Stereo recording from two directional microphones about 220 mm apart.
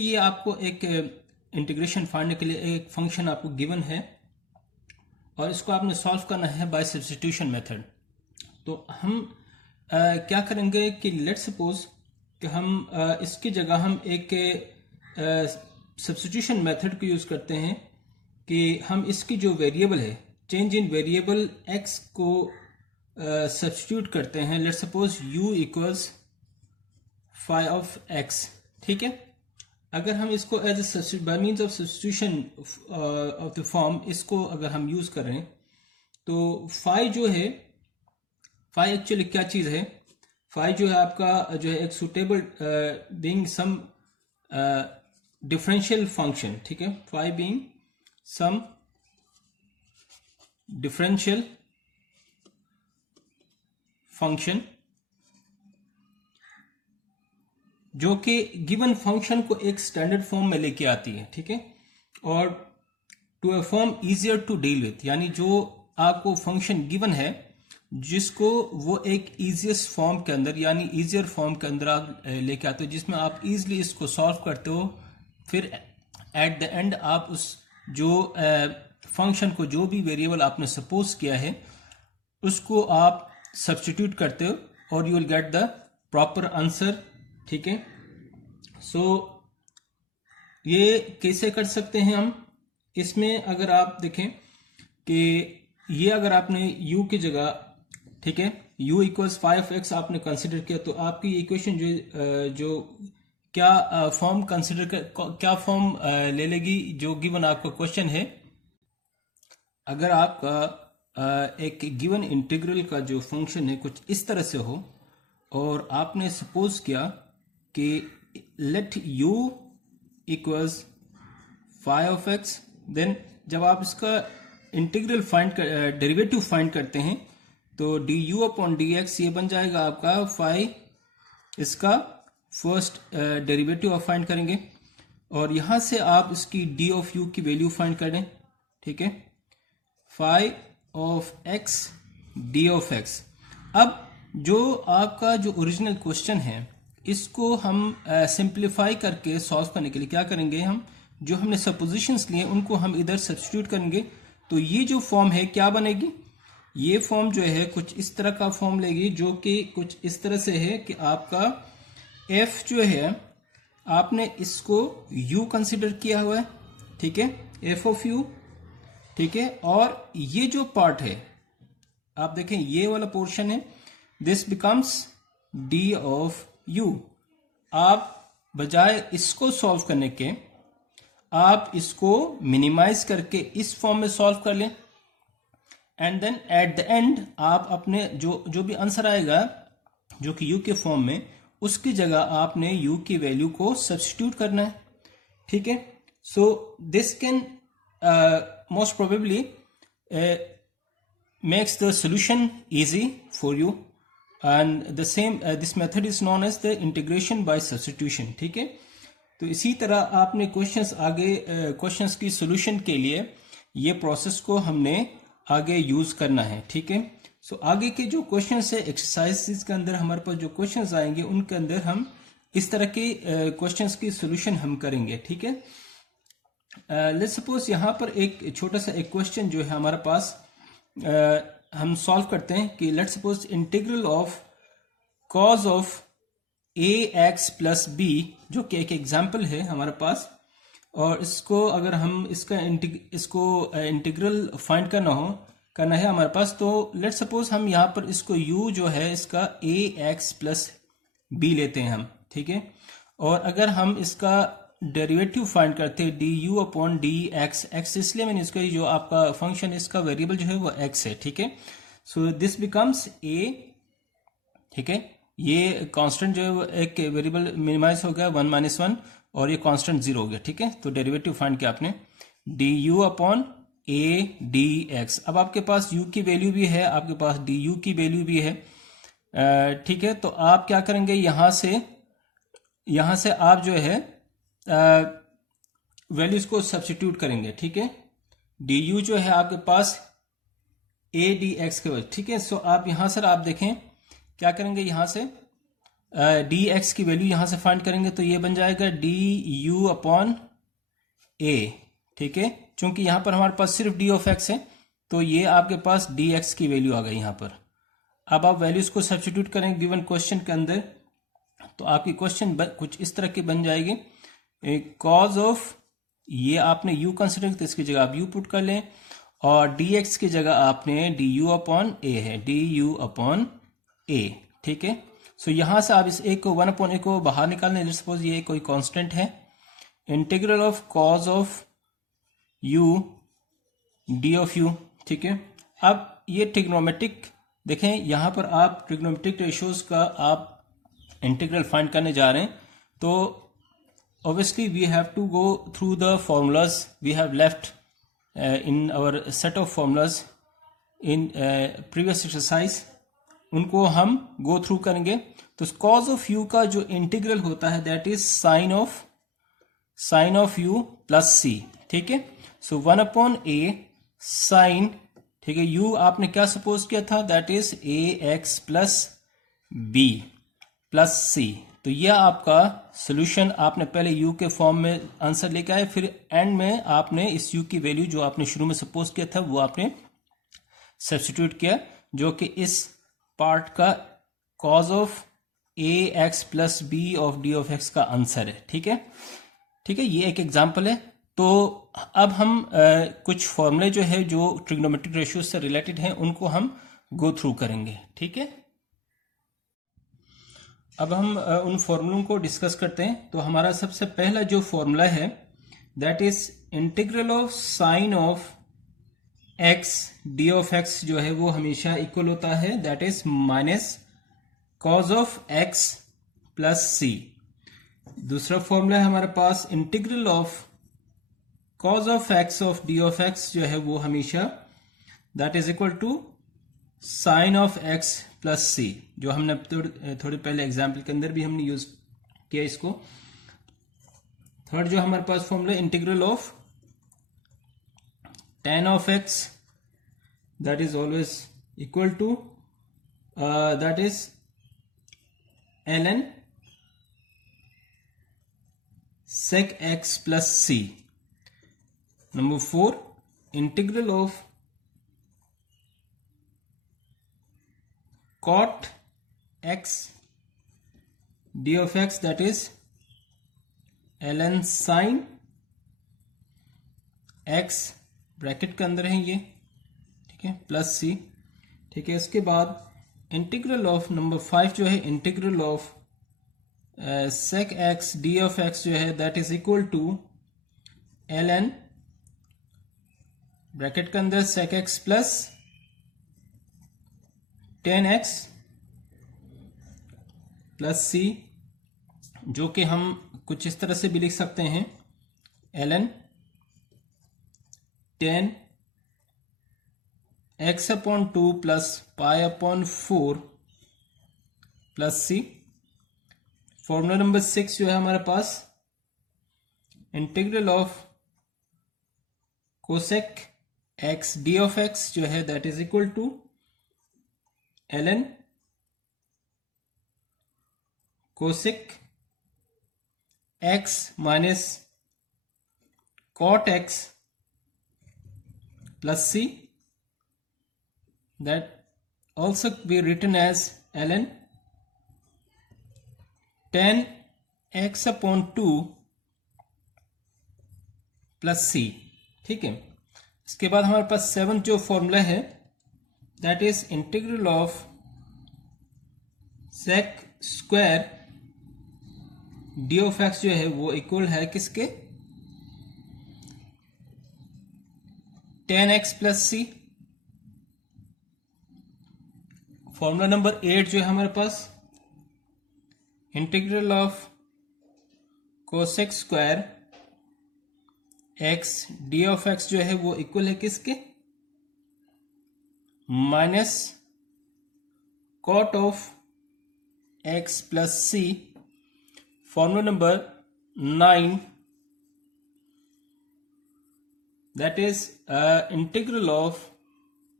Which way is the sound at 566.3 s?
35° left (ahead or behind).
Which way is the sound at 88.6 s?
45° left (ahead or behind).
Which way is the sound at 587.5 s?
35° left (ahead or behind).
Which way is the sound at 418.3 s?
40° left (ahead or behind).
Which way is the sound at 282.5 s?
40° left (ahead or behind).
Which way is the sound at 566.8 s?
35° left (ahead or behind).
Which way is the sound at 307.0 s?
40° left (ahead or behind).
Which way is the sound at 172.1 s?
40° left (ahead or behind).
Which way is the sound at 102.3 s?
40° left (ahead or behind).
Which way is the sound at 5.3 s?
40° left (ahead or behind).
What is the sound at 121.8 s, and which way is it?
Speech, 40° left (ahead or behind).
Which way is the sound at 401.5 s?
35° left (ahead or behind).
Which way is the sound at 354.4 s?
40° left (ahead or behind).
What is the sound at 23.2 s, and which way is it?
Speech, 40° left (ahead or behind).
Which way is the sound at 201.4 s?
35° left (ahead or behind).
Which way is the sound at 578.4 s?
40° left (ahead or behind).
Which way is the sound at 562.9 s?
35° left (ahead or behind).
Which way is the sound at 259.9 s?
45° left (ahead or behind).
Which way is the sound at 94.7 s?
40° left (ahead or behind).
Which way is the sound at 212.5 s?
35° left (ahead or behind).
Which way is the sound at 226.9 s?
40° left (ahead or behind).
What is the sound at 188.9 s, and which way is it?
Speech, 35° left (ahead or behind).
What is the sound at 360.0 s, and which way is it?
Speech, 35° left (ahead or behind).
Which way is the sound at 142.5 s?
40° left (ahead or behind).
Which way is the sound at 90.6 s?
40° left (ahead or behind).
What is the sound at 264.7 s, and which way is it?
Speech, 40° left (ahead or behind).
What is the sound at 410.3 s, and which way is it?
Speech, 45° left (ahead or behind).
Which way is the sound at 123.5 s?
40° left (ahead or behind).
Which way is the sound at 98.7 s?
45° left (ahead or behind).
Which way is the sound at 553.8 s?
40° left (ahead or behind).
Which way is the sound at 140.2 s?
40° left (ahead or behind).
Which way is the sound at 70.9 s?
40° left (ahead or behind).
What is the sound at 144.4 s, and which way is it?
Speech, 40° left (ahead or behind).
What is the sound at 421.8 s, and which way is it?
Speech, 40° left (ahead or behind).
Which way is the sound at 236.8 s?
35° left (ahead or behind).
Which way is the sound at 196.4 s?
40° left (ahead or behind).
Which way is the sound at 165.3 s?
40° left (ahead or behind).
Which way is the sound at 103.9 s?
40° left (ahead or behind).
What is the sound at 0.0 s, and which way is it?
Speech, 40° left (ahead or behind).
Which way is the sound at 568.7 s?
35° left (ahead or behind).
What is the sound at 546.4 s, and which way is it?
Speech, 40° left (ahead or behind).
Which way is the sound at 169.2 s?
40° left (ahead or behind).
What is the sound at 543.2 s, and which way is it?
Speech, 35° left (ahead or behind).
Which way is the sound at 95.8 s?
40° left (ahead or behind).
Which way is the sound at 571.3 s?
35° left (ahead or behind).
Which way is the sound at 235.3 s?
40° left (ahead or behind).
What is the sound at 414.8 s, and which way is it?
Speech, 45° left (ahead or behind).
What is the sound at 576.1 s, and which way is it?
Speech, 35° left (ahead or behind).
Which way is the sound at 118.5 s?
40° left (ahead or behind).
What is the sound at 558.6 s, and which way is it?
Speech, 35° left (ahead or behind).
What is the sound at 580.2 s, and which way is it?
Speech, 35° left (ahead or behind).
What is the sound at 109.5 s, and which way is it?
A man's voice, 40° left (ahead or behind).